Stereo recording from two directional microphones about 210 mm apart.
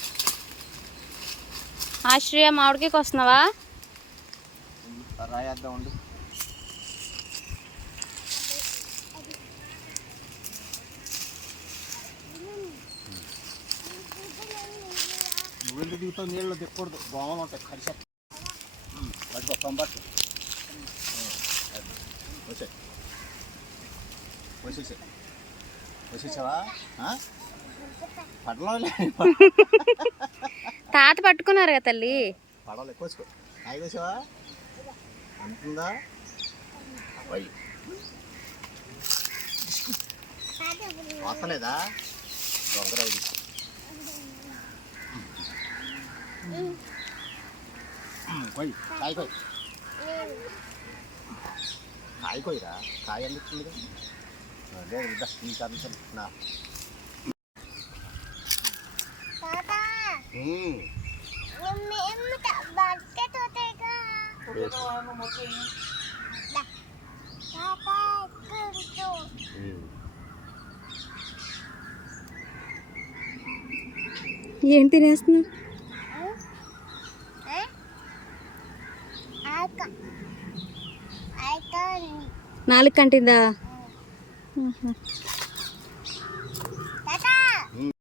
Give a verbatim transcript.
ఆశ్రయ మామిడికి వస్తున్నావా? రాయేద్దాం ఉండు. నువ్వెందుకు దిగుతావు? నీళ్ళు దిక్కకూడదు, దోమలు ఉంటాయి. కరిసే పట్టుకో పంపట్టు వచ్చే వచ్చేసే వచ్చేసావా? పడలో తాత పట్టుకున్నారు కదా తల్లి. పడవలు ఎక్కువ వచ్చుకో. ఆగేసావా? అంటుందా? వస్తలేదా? దొంగరా కొయ్యి కాయ కొయ్యి కాయ కొయ్యరా. కాయ అందుతుంది కదా. లేదు నీకు అందుతుంది. నా ఏం తినేస్తున్నావు? నాలుగు కంటిందా?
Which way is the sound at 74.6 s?
15° left (ahead or behind).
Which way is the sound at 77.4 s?
5° left (ahead or behind).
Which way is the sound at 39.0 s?
15° right (ahead or behind).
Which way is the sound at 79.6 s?
5° left (ahead or behind).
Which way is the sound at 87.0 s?
5° left (ahead or behind).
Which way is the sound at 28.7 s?
Centre (ahead or behind).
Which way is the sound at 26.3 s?
10° left (ahead or behind).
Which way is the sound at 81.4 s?
5° left (ahead or behind).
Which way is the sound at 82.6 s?
15° left (ahead or behind).